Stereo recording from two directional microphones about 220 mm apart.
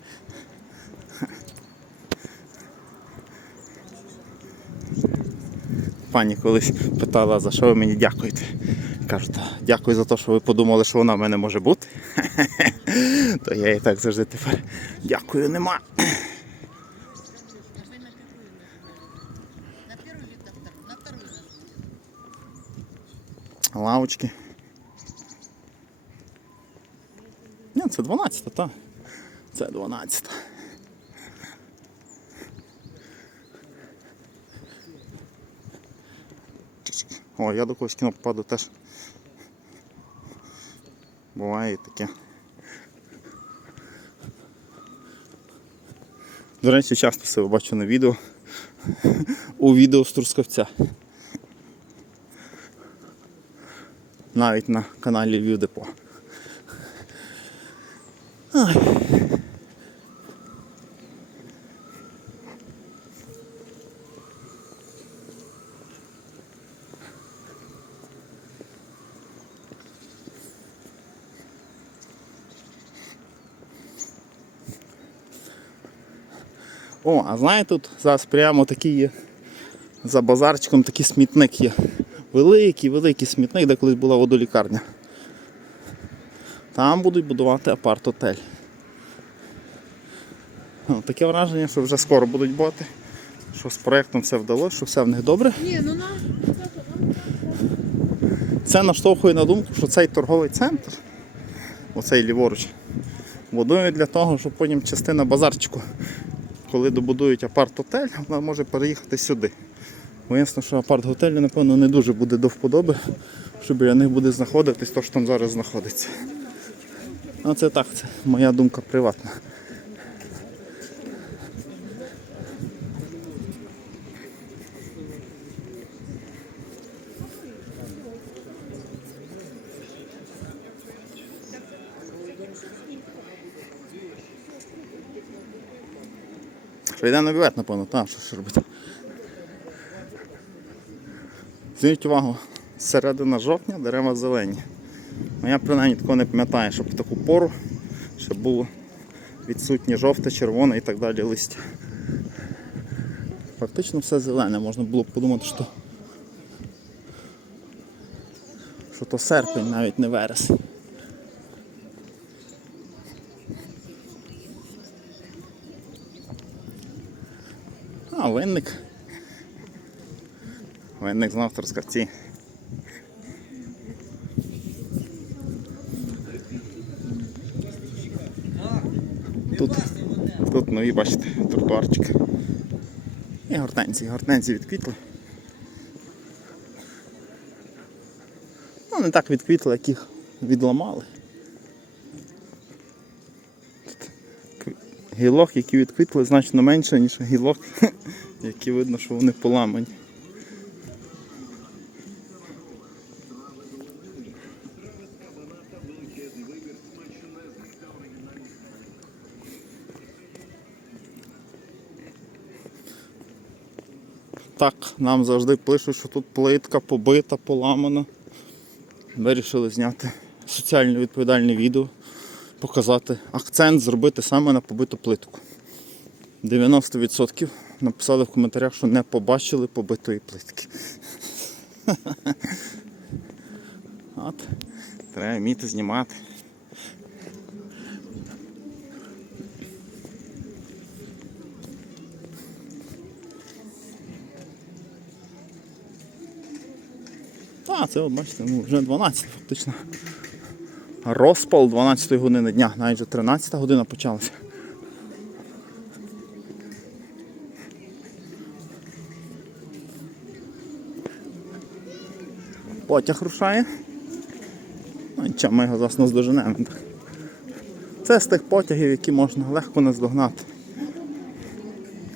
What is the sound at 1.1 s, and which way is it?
Dog, 15° right (ahead or behind).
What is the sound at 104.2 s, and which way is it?
Speech, 25° right (ahead or behind).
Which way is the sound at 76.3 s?
15° right (ahead or behind).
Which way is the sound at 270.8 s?
10° right (ahead or behind).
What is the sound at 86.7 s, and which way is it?
Speech, 15° right (ahead or behind).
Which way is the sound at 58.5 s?
25° right (ahead or behind).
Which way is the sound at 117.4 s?
25° right (ahead or behind).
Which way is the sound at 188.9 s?
Centre (ahead or behind).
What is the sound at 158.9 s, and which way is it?
Speech, 15° right (ahead or behind).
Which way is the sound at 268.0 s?
10° right (ahead or behind).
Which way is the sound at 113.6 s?
25° right (ahead or behind).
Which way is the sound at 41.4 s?
15° right (ahead or behind).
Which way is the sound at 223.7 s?
30° right (ahead or behind).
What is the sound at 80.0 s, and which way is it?
Speech, 15° right (ahead or behind).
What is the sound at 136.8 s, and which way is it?
Speech, 10° right (ahead or behind).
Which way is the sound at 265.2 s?
15° right (ahead or behind).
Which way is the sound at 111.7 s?
25° right (ahead or behind).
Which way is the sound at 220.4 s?
30° right (ahead or behind).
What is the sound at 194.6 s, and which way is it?
Speech, 5° right (ahead or behind).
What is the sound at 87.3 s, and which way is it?
Speech, 35° right (ahead or behind).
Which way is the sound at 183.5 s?
20° right (ahead or behind).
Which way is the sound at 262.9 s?
20° right (ahead or behind).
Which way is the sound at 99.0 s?
30° right (ahead or behind).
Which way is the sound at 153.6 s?
20° right (ahead or behind).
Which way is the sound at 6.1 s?
20° right (ahead or behind).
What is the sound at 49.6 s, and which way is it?
Speech, 30° right (ahead or behind).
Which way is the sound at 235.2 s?
10° right (ahead or behind).